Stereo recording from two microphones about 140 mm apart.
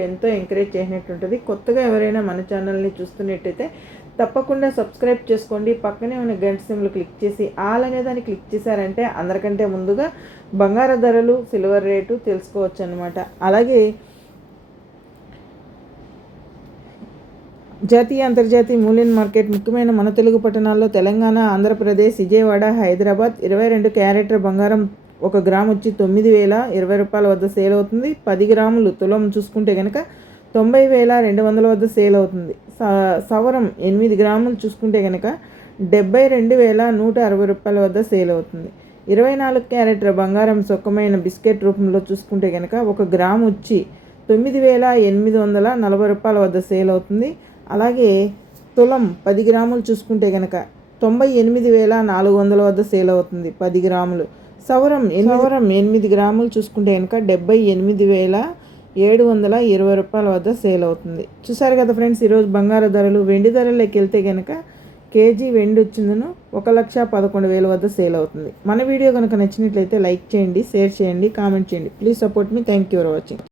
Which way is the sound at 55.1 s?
20° right (ahead or behind).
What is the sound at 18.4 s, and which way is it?
A woman's voice, 15° right (ahead or behind).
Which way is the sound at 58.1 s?
25° right (ahead or behind).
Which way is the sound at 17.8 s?
20° right (ahead or behind).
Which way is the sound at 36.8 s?
20° right (ahead or behind).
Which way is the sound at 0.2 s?
15° right (ahead or behind).